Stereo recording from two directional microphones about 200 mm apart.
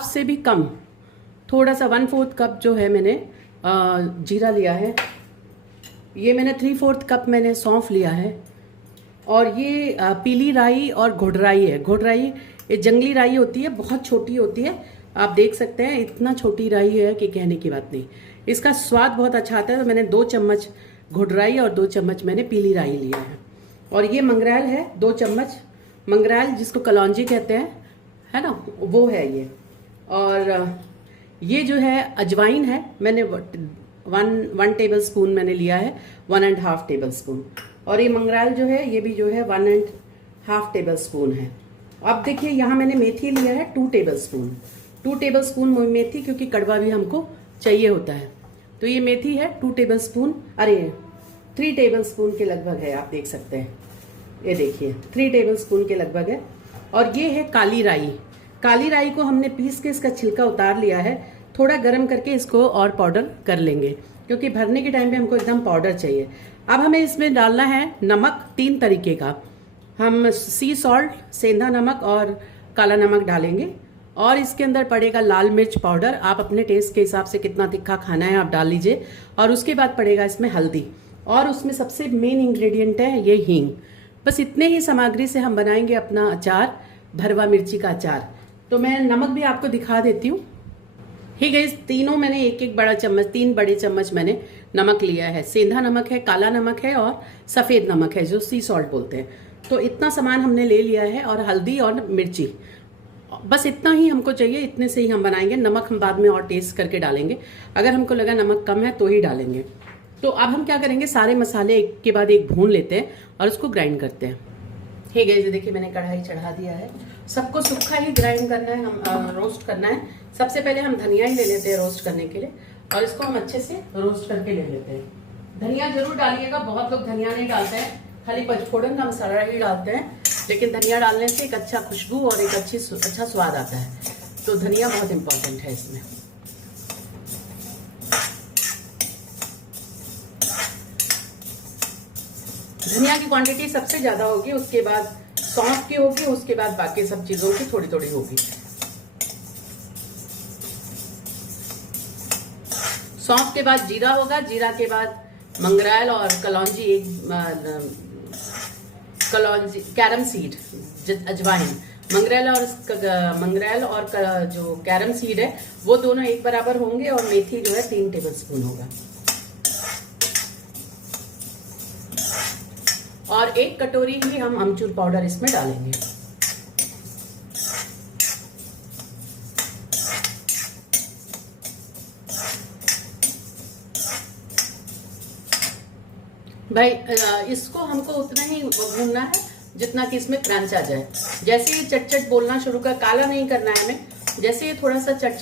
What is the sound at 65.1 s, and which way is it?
A woman's voice, 50° right (ahead or behind).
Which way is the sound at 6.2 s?
50° right (ahead or behind).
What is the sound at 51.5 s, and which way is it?
A woman's voice, 45° right (ahead or behind).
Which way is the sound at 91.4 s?
55° right (ahead or behind).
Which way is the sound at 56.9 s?
50° right (ahead or behind).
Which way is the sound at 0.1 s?
55° right (ahead or behind).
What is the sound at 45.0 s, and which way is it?
A woman's voice, 45° right (ahead or behind).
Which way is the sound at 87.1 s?
55° right (ahead or behind).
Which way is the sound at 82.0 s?
35° right (ahead or behind).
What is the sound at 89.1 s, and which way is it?
A woman's voice, 40° right (ahead or behind).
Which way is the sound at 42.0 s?
50° right (ahead or behind).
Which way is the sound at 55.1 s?
45° right (ahead or behind).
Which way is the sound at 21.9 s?
55° right (ahead or behind).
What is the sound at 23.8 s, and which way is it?
Speech, 55° right (ahead or behind).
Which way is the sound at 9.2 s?
50° right (ahead or behind).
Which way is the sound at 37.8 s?
45° right (ahead or behind).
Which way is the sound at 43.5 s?
50° right (ahead or behind).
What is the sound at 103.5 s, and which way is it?
A woman's voice, 55° right (ahead or behind).